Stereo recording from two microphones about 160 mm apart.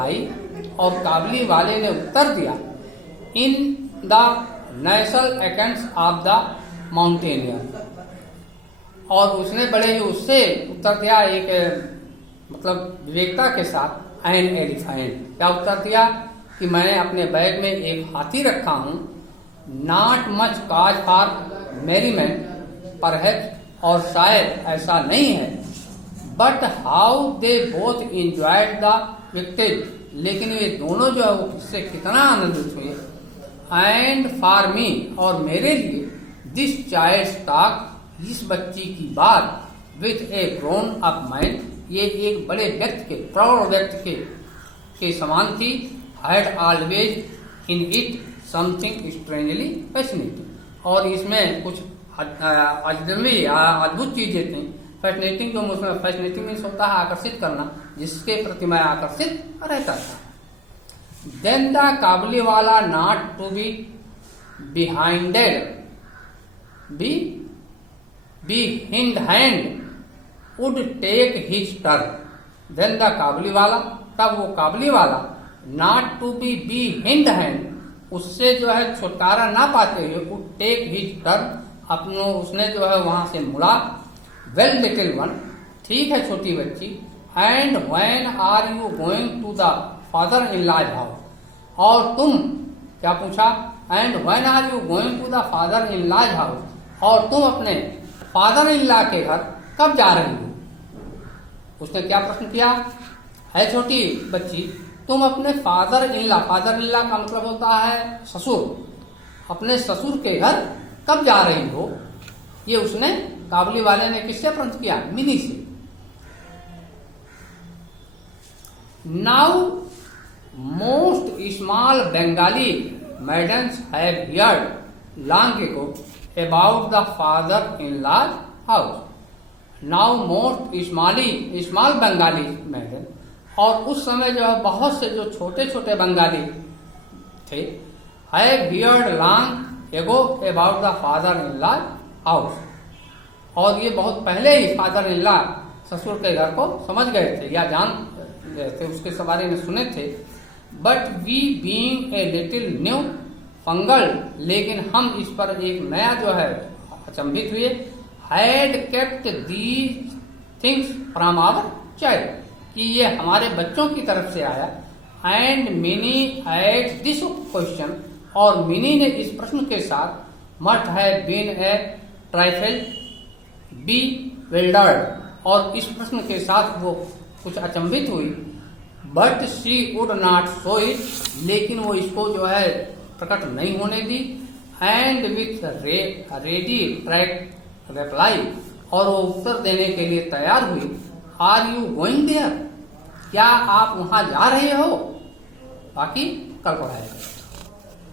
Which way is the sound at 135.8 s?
50° left (ahead or behind).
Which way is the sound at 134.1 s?
50° left (ahead or behind).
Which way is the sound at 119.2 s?
45° left (ahead or behind).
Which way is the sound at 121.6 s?
45° left (ahead or behind).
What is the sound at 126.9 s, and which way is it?
A man's voice, 15° left (ahead or behind).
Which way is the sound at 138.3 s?
45° left (ahead or behind).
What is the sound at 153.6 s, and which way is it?
A man's voice, 45° left (ahead or behind).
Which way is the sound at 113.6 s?
45° left (ahead or behind).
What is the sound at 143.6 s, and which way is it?
Speech, 45° left (ahead or behind).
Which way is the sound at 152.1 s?
45° left (ahead or behind).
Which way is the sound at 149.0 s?
45° left (ahead or behind).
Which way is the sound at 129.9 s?
50° left (ahead or behind).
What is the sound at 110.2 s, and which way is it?
A woman's voice, 40° left (ahead or behind).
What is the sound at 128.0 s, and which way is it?
A man's voice, 45° left (ahead or behind).